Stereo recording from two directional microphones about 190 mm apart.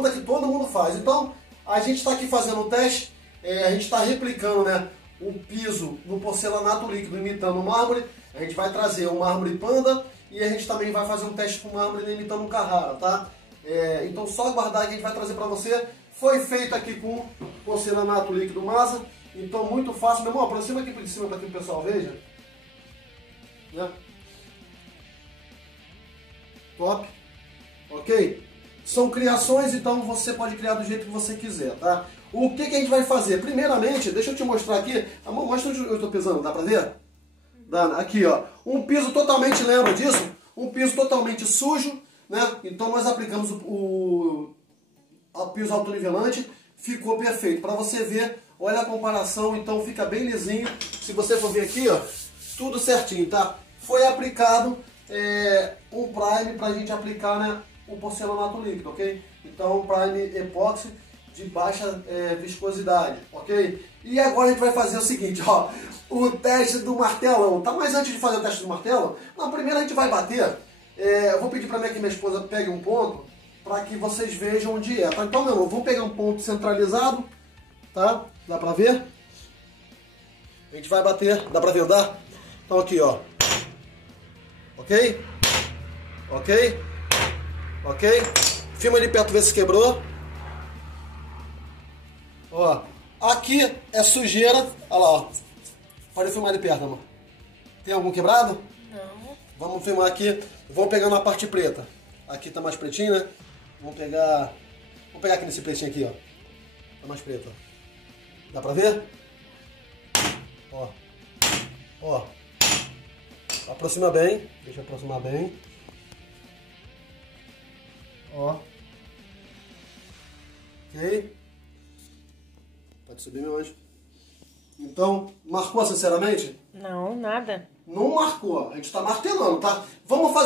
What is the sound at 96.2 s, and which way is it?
Speech, 30° left (ahead or behind).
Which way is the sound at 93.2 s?
30° left (ahead or behind).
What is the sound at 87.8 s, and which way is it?
Speech, 40° left (ahead or behind).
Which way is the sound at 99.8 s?
35° left (ahead or behind).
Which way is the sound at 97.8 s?
30° left (ahead or behind).